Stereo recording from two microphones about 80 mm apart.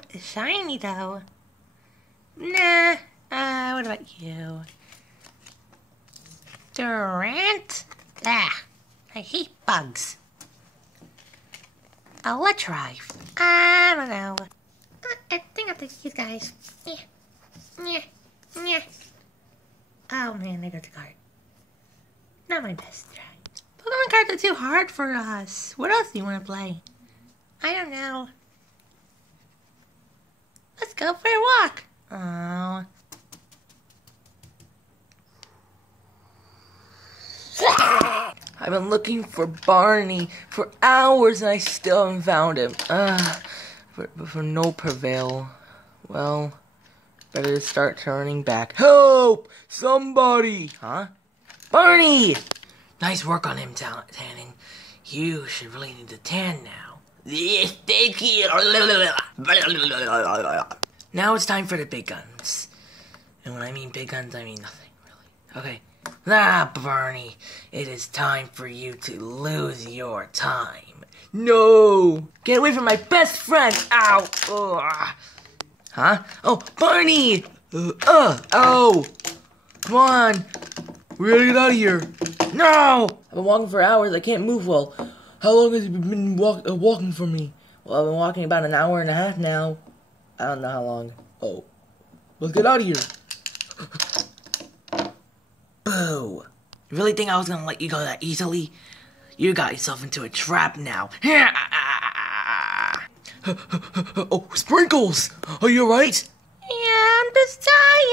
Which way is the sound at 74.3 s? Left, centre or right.
Centre.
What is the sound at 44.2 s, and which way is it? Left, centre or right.
Speech, right.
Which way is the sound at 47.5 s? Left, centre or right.
Centre.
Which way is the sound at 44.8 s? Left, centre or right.
Right.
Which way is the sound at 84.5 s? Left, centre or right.
Left.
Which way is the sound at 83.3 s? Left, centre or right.
Left.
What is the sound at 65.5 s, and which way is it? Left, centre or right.
Speech, centre.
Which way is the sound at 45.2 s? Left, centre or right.
Centre.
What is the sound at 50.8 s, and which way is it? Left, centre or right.
Speech, centre.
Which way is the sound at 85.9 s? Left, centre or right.
Left.